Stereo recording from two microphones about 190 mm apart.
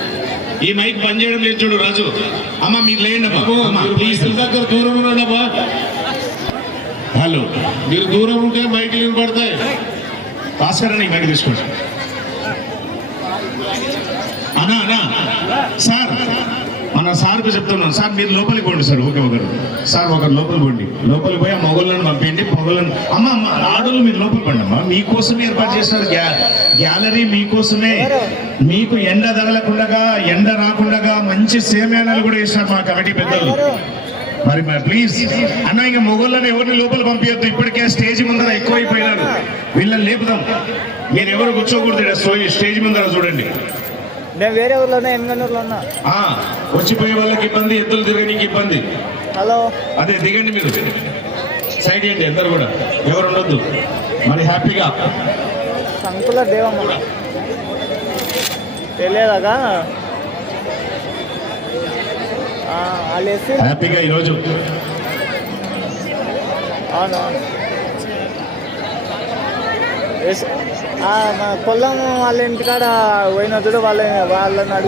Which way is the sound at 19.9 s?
45° left (ahead or behind).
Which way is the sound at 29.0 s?
45° left (ahead or behind).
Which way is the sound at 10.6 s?
40° left (ahead or behind).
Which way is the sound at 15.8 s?
40° left (ahead or behind).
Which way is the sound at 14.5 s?
40° left (ahead or behind).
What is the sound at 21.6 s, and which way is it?
A man's voice, 45° left (ahead or behind).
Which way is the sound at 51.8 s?
30° left (ahead or behind).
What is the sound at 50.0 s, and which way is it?
A man's voice, 35° left (ahead or behind).